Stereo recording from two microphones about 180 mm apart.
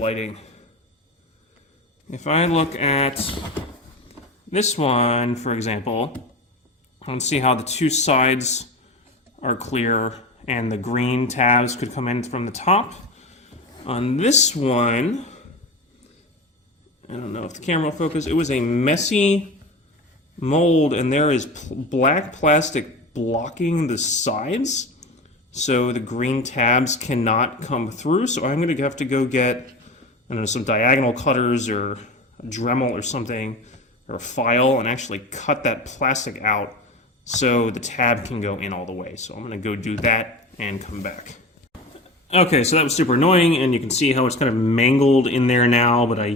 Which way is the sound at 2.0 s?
40° left (ahead or behind).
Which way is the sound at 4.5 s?
40° left (ahead or behind).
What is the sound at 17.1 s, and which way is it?
Speech, 40° left (ahead or behind).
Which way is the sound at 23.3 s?
40° left (ahead or behind).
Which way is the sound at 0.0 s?
35° left (ahead or behind).